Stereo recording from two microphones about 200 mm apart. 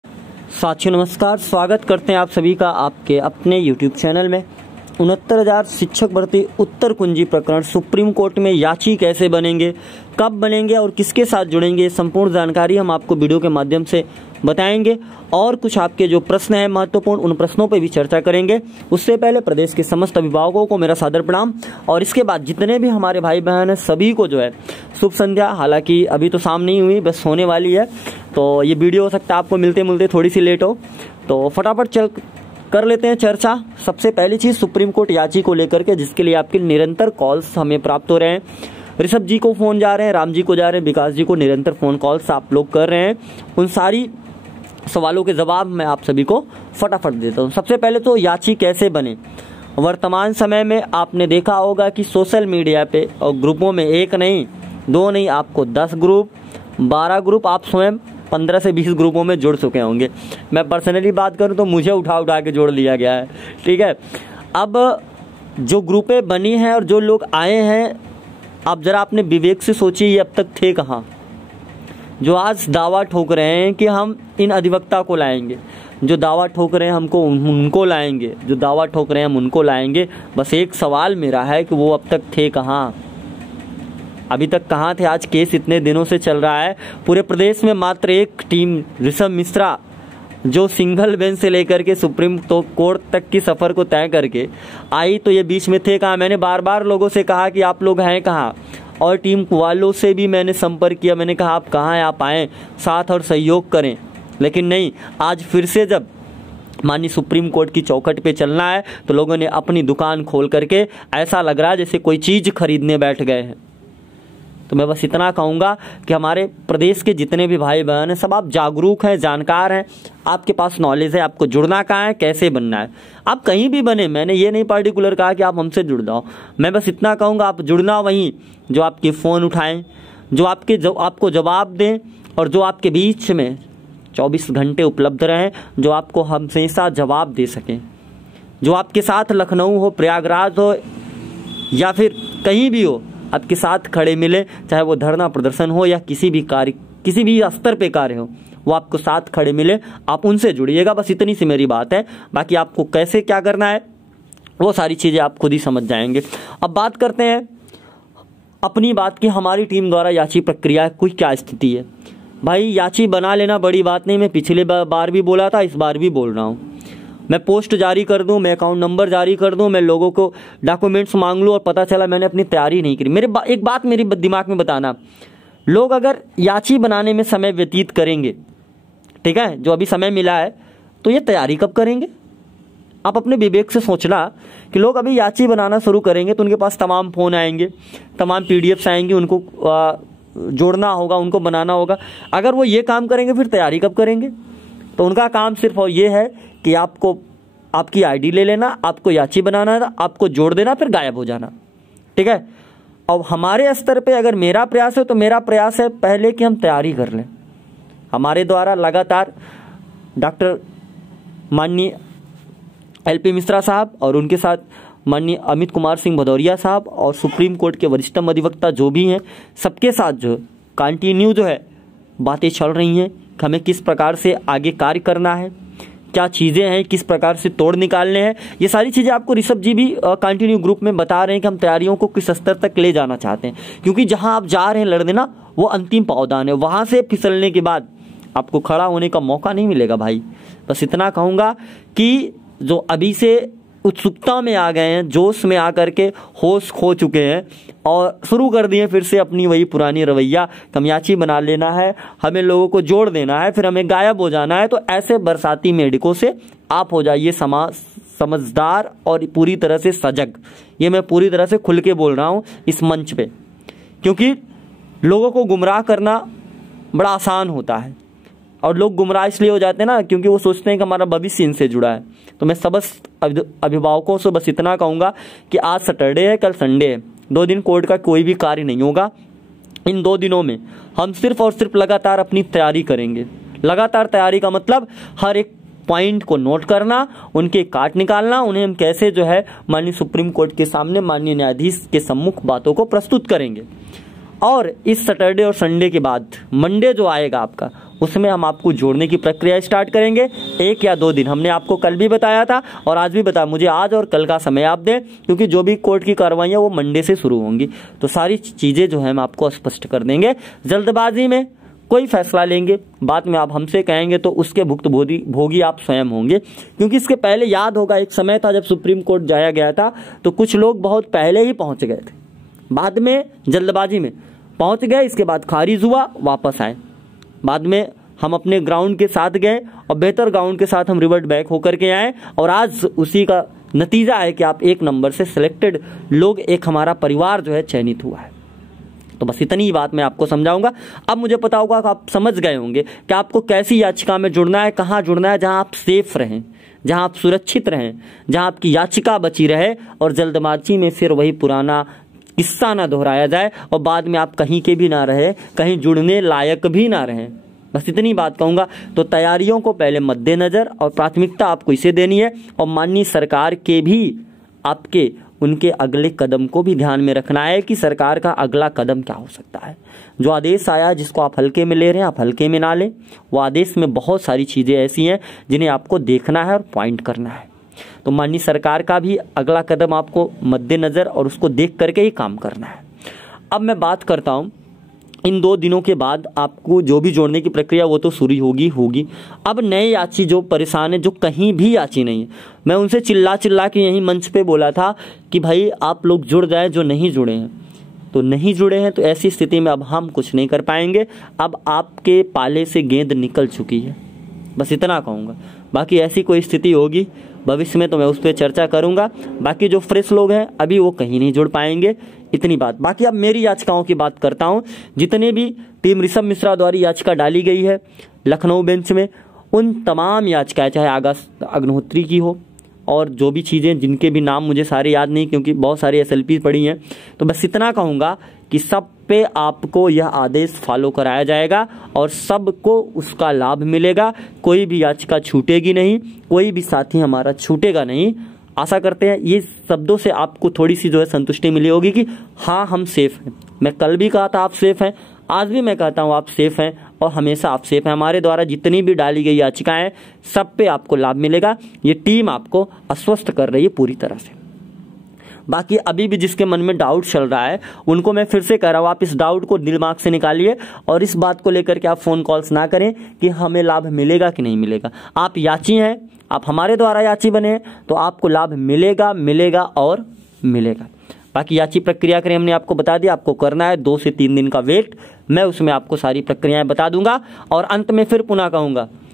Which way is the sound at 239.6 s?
5° right (ahead or behind).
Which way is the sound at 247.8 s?
10° left (ahead or behind).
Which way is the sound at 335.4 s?
5° right (ahead or behind).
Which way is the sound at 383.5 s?
10° left (ahead or behind).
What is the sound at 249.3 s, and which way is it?
Speech, 10° left (ahead or behind).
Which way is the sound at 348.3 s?
10° left (ahead or behind).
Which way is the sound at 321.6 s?
10° right (ahead or behind).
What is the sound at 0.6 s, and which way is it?
Speech, centre (ahead or behind).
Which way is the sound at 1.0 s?
15° left (ahead or behind).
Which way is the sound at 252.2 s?
5° right (ahead or behind).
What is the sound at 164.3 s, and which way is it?
Speech, 5° right (ahead or behind).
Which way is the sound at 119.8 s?
15° left (ahead or behind).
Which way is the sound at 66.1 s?
5° left (ahead or behind).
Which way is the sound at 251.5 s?
15° left (ahead or behind).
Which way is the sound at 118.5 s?
Centre (ahead or behind).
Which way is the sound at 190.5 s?
20° left (ahead or behind).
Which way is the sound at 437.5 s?
Centre (ahead or behind).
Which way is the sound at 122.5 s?
5° right (ahead or behind).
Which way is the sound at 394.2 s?
10° left (ahead or behind).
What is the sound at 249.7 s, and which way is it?
Speech, centre (ahead or behind).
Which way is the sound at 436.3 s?
15° left (ahead or behind).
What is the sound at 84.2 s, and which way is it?
A man's voice, 5° left (ahead or behind).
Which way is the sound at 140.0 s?
5° left (ahead or behind).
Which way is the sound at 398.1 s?
Centre (ahead or behind).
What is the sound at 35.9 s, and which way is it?
Speech, 10° left (ahead or behind).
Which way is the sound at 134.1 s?
5° left (ahead or behind).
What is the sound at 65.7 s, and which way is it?
A man's voice, 20° left (ahead or behind).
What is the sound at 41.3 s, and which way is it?
Speech, 5° right (ahead or behind).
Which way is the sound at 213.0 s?
5° left (ahead or behind).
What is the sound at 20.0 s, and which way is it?
Speech, 5° left (ahead or behind).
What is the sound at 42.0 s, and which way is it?
Speech, 5° left (ahead or behind).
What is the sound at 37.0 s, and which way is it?
Speech, 10° right (ahead or behind).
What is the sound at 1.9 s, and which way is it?
Speech, 5° right (ahead or behind).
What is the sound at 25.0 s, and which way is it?
Speech, 10° right (ahead or behind).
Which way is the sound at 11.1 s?
Centre (ahead or behind).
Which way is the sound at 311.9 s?
Centre (ahead or behind).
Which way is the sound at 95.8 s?
Centre (ahead or behind).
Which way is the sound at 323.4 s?
Centre (ahead or behind).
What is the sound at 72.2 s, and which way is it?
A man's voice, 5° left (ahead or behind).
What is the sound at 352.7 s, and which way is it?
Speech, 5° right (ahead or behind).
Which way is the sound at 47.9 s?
10° left (ahead or behind).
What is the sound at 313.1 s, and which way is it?
Speech, 10° left (ahead or behind).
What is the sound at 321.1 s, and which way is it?
Speech, 10° left (ahead or behind).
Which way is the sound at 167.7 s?
Centre (ahead or behind).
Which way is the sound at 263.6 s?
Centre (ahead or behind).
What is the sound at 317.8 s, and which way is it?
Speech, 15° right (ahead or behind).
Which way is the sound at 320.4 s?
10° right (ahead or behind).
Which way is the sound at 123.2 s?
5° left (ahead or behind).